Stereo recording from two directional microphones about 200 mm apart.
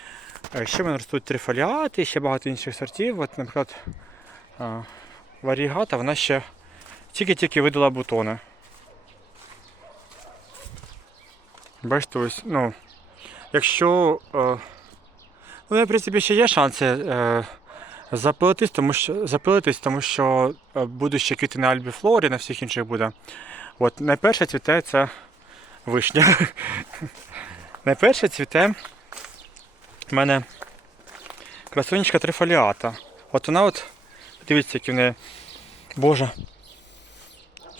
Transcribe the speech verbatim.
Ще в мене ростуть трифоліати, ще багато інших сортів. От, наприклад, варігата, вона ще тільки-тільки видала бутони. Бачите, ось, ну, якщо, е, ну, в принципі, ще є шанси е, запилитись, тому що, запилитись, тому що будуть ще квіти на альбіфлорі, на всіх інших буде. От, найперше цвіте це вишня. Найперше цвіте в мене красунечка трифоліата. От вона от, дивіться, які в неї, боже,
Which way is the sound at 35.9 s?
30° left (ahead or behind).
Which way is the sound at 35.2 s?
30° left (ahead or behind).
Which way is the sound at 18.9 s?
10° right (ahead or behind).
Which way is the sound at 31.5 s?
5° left (ahead or behind).